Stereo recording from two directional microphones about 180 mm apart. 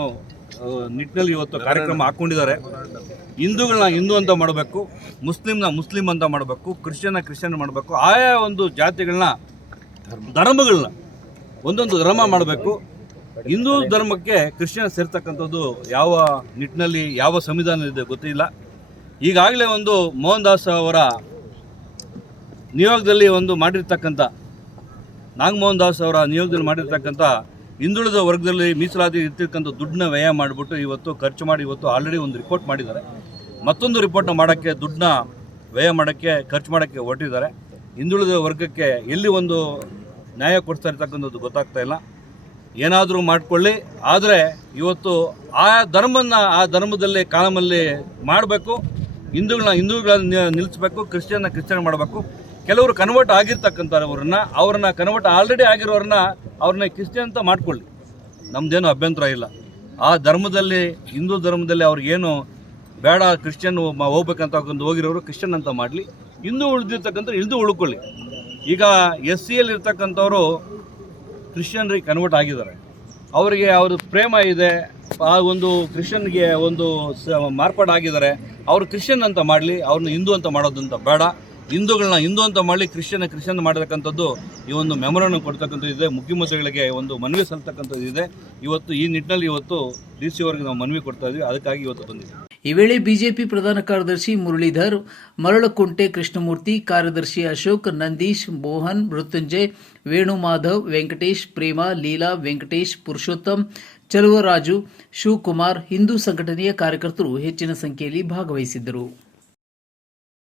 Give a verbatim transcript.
ನಿಟ್ಟಿನಲ್ಲಿ ಇವತ್ತು ಕಾರ್ಯಕ್ರಮ ಹಾಕ್ಕೊಂಡಿದ್ದಾರೆ. ಹಿಂದೂಗಳನ್ನ ಹಿಂದೂ ಅಂತ ಮಾಡಬೇಕು, ಮುಸ್ಲಿಮ್ನ ಮುಸ್ಲಿಂ ಅಂತ ಮಾಡಬೇಕು, ಕ್ರಿಶ್ಚಿಯನ್ನ ಕ್ರಿಶ್ಚಿಯನ್ ಮಾಡಬೇಕು, ಆಯಾ ಒಂದು ಜಾತಿಗಳನ್ನ ಧರ್ಮಗಳನ್ನ ಒಂದೊಂದು ಧರ್ಮ ಮಾಡಬೇಕು. ಹಿಂದೂ ಧರ್ಮಕ್ಕೆ ಕ್ರಿಶ್ಚಿಯನ್ ಸೇರ್ತಕ್ಕಂಥದ್ದು ಯಾವ ನಿಟ್ಟಿನಲ್ಲಿ ಯಾವ ಸಂವಿಧಾನ ಇದೆ ಗೊತ್ತಿಲ್ಲ. ಈಗಾಗಲೇ ಒಂದು ಮೋಹನ್ ದಾಸ್ ಅವರ ನಿಯೋಗದಲ್ಲಿ ಒಂದು ಮಾಡಿರ್ತಕ್ಕಂಥ ನಾಗಮೋಹನ್ ದಾಸ್ ಅವರ ನಿಯೋಗದಲ್ಲಿ ಮಾಡಿರ್ತಕ್ಕಂಥ ಹಿಂದುಳಿದ ವರ್ಗದಲ್ಲಿ ಮೀಸಲಾತಿ ಇರ್ತಕ್ಕಂಥ ದುಡ್ಡನ್ನ ವ್ಯಯ ಮಾಡಿಬಿಟ್ಟು ಇವತ್ತು ಖರ್ಚು ಮಾಡಿ ಇವತ್ತು ಆಲ್ರೆಡಿ ಒಂದು ರಿಪೋರ್ಟ್ ಮಾಡಿದ್ದಾರೆ. ಮತ್ತೊಂದು ರಿಪೋರ್ಟ್ನ ಮಾಡೋಕ್ಕೆ ದುಡ್ಡನ್ನ ವ್ಯಯ ಮಾಡೋಕ್ಕೆ ಖರ್ಚು ಮಾಡೋಕ್ಕೆ ಹೊರಟಿದ್ದಾರೆ. ಹಿಂದುಳಿದ ವರ್ಗಕ್ಕೆ ಎಲ್ಲಿ ಒಂದು ನ್ಯಾಯ ಕೊಡ್ತಾ ಇರ್ತಕ್ಕಂಥದ್ದು ಗೊತ್ತಾಗ್ತಾ ಇಲ್ಲ. ಏನಾದರೂ ಮಾಡಿಕೊಳ್ಳಿ, ಆದರೆ ಇವತ್ತು ಆ ಧರ್ಮನ ಆ ಧರ್ಮದಲ್ಲಿ ಕಾಲಮಲ್ಲಿ ಮಾಡಬೇಕು. ಹಿಂದೂಗಳನ್ನ ಹಿಂದೂಗಳನ್ನ ನಿಲ್ಲಿಸಬೇಕು, ಕ್ರಿಶ್ಚಿಯನ್ನ ಕ್ರಿಶ್ಚಿಯನ್ ಮಾಡಬೇಕು. ಕೆಲವರು ಕನ್ವರ್ಟ್ ಆಗಿರ್ತಕ್ಕಂಥವ್ರನ್ನ ಅವ್ರನ್ನ ಕನ್ವರ್ಟ್ ಆಲ್ರೆಡಿ ಆಗಿರೋರನ್ನ ಅವ್ರನ್ನ ಕ್ರಿಶ್ಚಿಯನ್ ಅಂತ ಮಾಡ್ಕೊಳ್ಳಿ, ನಮ್ಮದೇನು ಅಭ್ಯಂತರ ಇಲ್ಲ. ಆ ಧರ್ಮದಲ್ಲಿ ಹಿಂದೂ ಧರ್ಮದಲ್ಲಿ ಅವ್ರಿಗೇನು ಬೇಡ ಕ್ರಿಶ್ಚಿಯನ್ ಹೋಗ್ಬೇಕಂತ ಒಂದು ಹೋಗಿರೋರು ಕ್ರಿಶ್ಚಿಯನ್ ಅಂತ ಮಾಡಲಿ, ಹಿಂದೂ ಉಳಿದಿರ್ತಕ್ಕಂಥ ಹಿಂದೂ ಉಳ್ಕೊಳ್ಳಿ. ಈಗ ಎಸ್ ಸಿ ಎಲ್ ಇರ್ತಕ್ಕಂಥವ್ರು ಕ್ರಿಶ್ಚಿಯನ್ರಿಗೆ ಕನ್ವರ್ಟ್ ಆಗಿದ್ದಾರೆ. ಅವರಿಗೆ ಅವ್ರ ಪ್ರೇಮ ಇದೆ, ಆ ಒಂದು ಕ್ರಿಶ್ಚಿಯನ್ಗೆ ಒಂದು ಮಾರ್ಪಾಡು ಆಗಿದ್ದಾರೆ, ಅವರು ಕ್ರಿಶ್ಚಿಯನ್ ಅಂತ ಮಾಡಲಿ, ಅವ್ರನ್ನ ಹಿಂದೂ ಅಂತ ಮಾಡೋದಂತ ಬೇಡ. ಹಿಂದೂಗಳನ್ನ ಹಿಂದೂ ಅಂತ ಮಾಡಲಿ, ಕ್ರಿಶ್ಚಿಯನ್ ಕ್ರಿಶ್ಚಿಯನ್ ಮಾಡತಕ್ಕಂಥದ್ದು ಈ ಒಂದು ಮೆಮೊರನ್ನು ಕೊಡ್ತಕ್ಕಂಥದ್ದು ಇದೆ. ಮುಖ್ಯಮಂತ್ರಿಗಳಿಗೆ ಒಂದು ಮನವಿ ಸಲ್ತಕ್ಕಂಥದ್ದು ಇದೆ. ಇವತ್ತು ಈ ನಿಟ್ಟಿನಲ್ಲಿ ಇವತ್ತು ಡಿ ಸಿ ಅವರಿಗೆ ನಾವು ಮನವಿ ಕೊಡ್ತಾ ಇದ್ವಿ, ಅದಕ್ಕಾಗಿ ಇವತ್ತು ಬಂದಿದ್ದೀವಿ. ಈ ವೇಳೆ ಬಿಜೆಪಿ ಪ್ರಧಾನ ಕಾರ್ಯದರ್ಶಿ ಮುರಳೀಧರ್, ಮರಳಕುಂಟೆ ಕೃಷ್ಣಮೂರ್ತಿ, ಕಾರ್ಯದರ್ಶಿ ಅಶೋಕ್, ನಂದೀಶ್, ಮೋಹನ್, ಮೃತ್ಯುಂಜಯ್, ವೇಣುಮಾಧವ್, ವೆಂಕಟೇಶ್, ಪ್ರೇಮ, ಲೀಲಾ, ವೆಂಕಟೇಶ್, ಪುರುಷೋತ್ತಮ್, ಚಲುವರಾಜು, ಶಿವಕುಮಾರ್, ಹಿಂದೂ ಸಂಘಟನೆಯ ಕಾರ್ಯಕರ್ತರು ಹೆಚ್ಚಿನ ಸಂಖ್ಯೆಯಲ್ಲಿ ಭಾಗವಹಿಸಿದ್ದರು.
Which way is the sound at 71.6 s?
10° left (ahead or behind).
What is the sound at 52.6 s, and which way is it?
A man's voice, centre (ahead or behind).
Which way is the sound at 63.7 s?
5° left (ahead or behind).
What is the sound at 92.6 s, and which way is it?
Speech, centre (ahead or behind).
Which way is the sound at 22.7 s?
5° left (ahead or behind).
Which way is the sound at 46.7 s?
5° left (ahead or behind).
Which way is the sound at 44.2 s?
5° left (ahead or behind).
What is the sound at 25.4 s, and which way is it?
A man's voice, 10° left (ahead or behind).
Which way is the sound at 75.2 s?
35° left (ahead or behind).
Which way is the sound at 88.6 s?
40° left (ahead or behind).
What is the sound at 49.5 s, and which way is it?
A man's voice, 5° left (ahead or behind).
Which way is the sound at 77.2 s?
40° left (ahead or behind).